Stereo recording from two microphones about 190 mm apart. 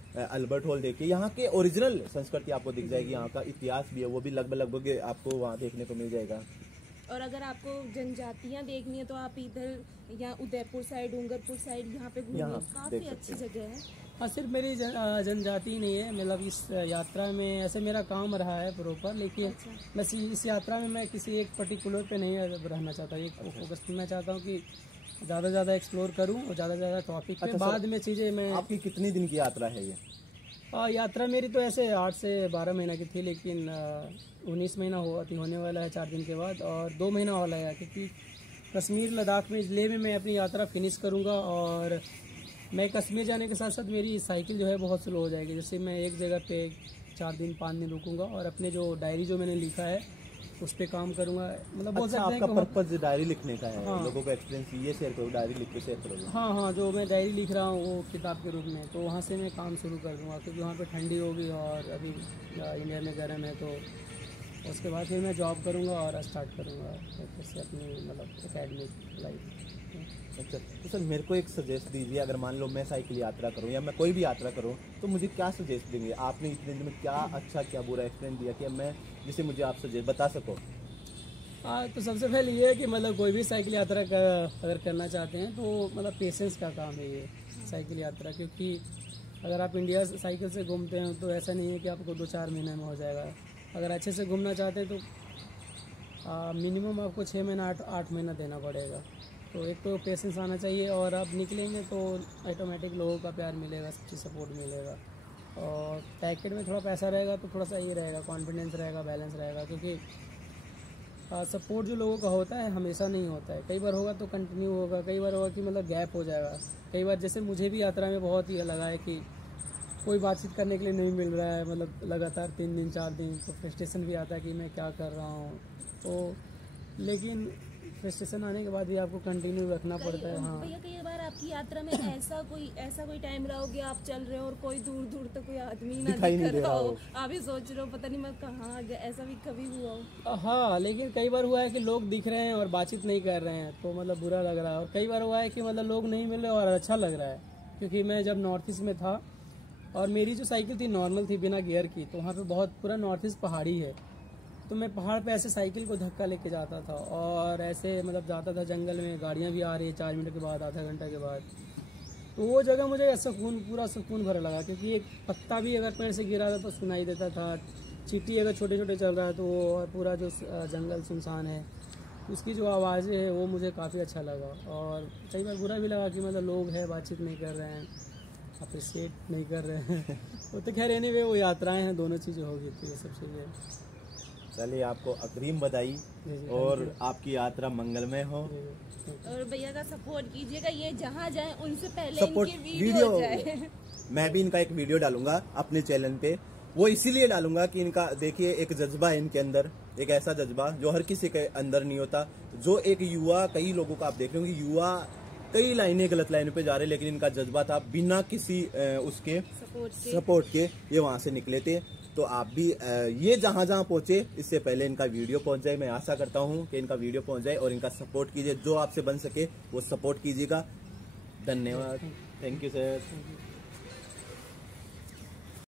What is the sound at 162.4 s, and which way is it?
A man's voice, 20° left (ahead or behind).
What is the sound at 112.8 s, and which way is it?
Speech, 20° left (ahead or behind).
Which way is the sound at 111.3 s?
20° left (ahead or behind).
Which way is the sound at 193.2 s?
5° right (ahead or behind).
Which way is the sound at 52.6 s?
15° right (ahead or behind).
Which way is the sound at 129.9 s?
5° right (ahead or behind).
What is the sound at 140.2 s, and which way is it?
Speech, 20° left (ahead or behind).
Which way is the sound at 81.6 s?
20° left (ahead or behind).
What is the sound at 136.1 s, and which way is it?
A woman's voice, 15° right (ahead or behind).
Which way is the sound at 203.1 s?
10° right (ahead or behind).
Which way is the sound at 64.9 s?
15° left (ahead or behind).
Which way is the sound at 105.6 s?
20° left (ahead or behind).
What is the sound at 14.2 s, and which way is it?
Speech, 20° left (ahead or behind).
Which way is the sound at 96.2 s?
20° left (ahead or behind).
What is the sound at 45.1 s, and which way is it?
Speech, 20° left (ahead or behind).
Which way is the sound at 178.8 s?
20° left (ahead or behind).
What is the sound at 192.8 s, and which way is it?
A man's voice, 15° right (ahead or behind).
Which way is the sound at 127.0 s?
20° left (ahead or behind).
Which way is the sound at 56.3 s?
20° left (ahead or behind).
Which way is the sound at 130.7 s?
5° right (ahead or behind).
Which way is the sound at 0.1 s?
15° right (ahead or behind).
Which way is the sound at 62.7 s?
20° left (ahead or behind).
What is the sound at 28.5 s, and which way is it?
Speech, 15° right (ahead or behind).